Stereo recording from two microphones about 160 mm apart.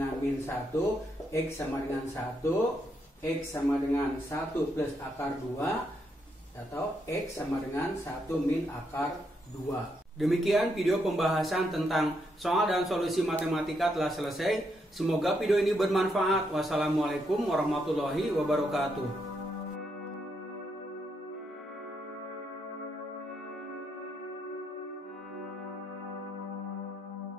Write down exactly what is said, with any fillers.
min satu, X sama dengan satu, X sama dengan satu plus akar dua, atau X sama dengan satu min akar dua. Demikian video pembahasan tentang soal dan solusi matematika telah selesai. Semoga video ini bermanfaat. Wassalamualaikum warahmatullahi wabarakatuh.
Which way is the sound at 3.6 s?
15° left (ahead or behind).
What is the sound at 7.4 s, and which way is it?
Speech, 15° left (ahead or behind).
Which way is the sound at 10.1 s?
Centre (ahead or behind).